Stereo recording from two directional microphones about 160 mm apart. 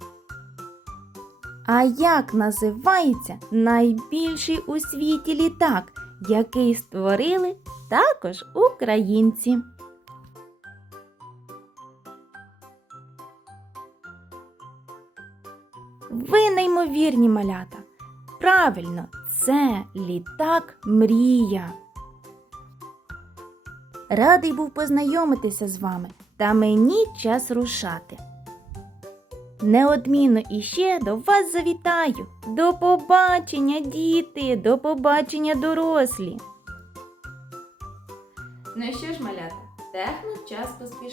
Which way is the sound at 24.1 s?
25° right (ahead or behind).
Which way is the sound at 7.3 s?
Centre (ahead or behind).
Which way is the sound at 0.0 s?
Centre (ahead or behind).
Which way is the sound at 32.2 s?
5° right (ahead or behind).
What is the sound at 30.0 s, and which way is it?
A child's voice, 5° right (ahead or behind).